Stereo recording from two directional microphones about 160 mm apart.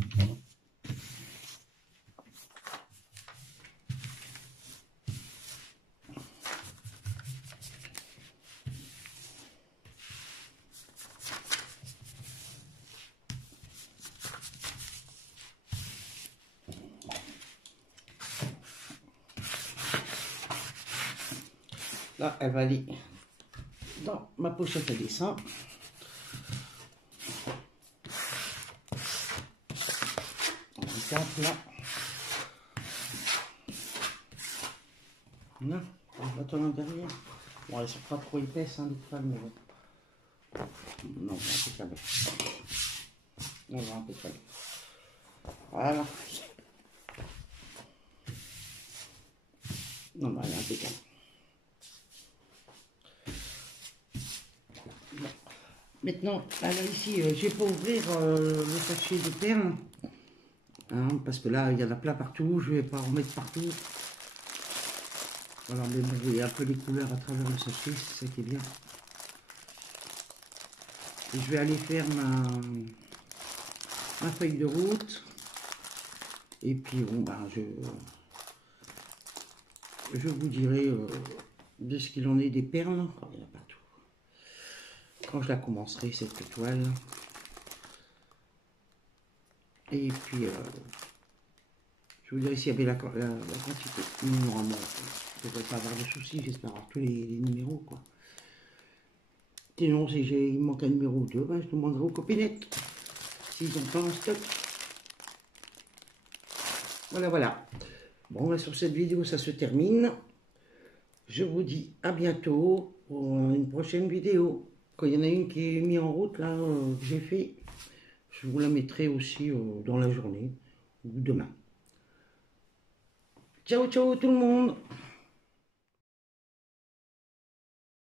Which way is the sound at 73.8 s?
15° right (ahead or behind).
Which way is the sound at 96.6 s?
10° right (ahead or behind).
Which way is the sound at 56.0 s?
5° left (ahead or behind).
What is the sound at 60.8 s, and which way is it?
Speech, 15° right (ahead or behind).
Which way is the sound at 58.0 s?
20° right (ahead or behind).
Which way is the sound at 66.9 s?
20° right (ahead or behind).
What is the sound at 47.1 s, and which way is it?
Walk, 5° left (ahead or behind).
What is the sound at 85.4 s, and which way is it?
Speech, 15° right (ahead or behind).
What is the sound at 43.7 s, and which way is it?
Speech, 10° right (ahead or behind).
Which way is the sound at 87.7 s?
20° right (ahead or behind).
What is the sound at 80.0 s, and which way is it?
Speech, 20° right (ahead or behind).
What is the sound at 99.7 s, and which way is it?
Speech, 10° right (ahead or behind).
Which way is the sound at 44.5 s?
15° right (ahead or behind).